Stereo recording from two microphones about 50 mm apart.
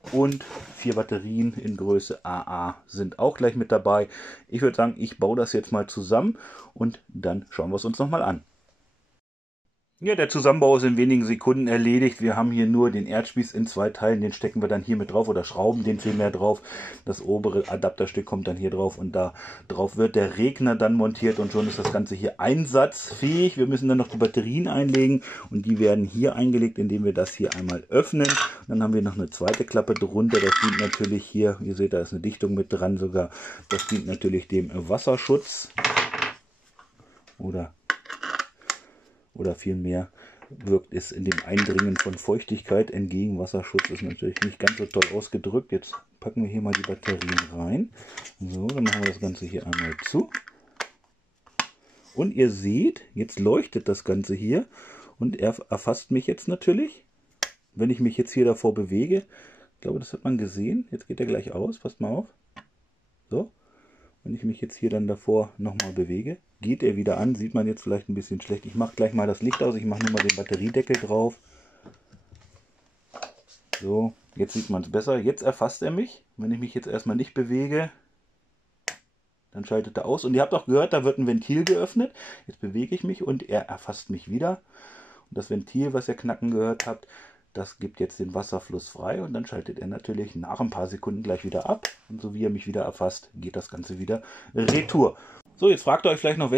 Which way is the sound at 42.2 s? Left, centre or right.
Left.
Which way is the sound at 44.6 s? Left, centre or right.
Centre.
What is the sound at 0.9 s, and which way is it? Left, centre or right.
Speech, left.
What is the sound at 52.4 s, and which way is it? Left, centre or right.
Speech, left.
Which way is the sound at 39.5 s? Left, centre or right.
Left.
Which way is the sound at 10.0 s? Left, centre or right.
Left.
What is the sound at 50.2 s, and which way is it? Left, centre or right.
Typing, centre.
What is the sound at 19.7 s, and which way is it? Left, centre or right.
Speech, left.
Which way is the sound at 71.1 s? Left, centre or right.
Left.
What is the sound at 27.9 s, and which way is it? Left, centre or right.
Speech, left.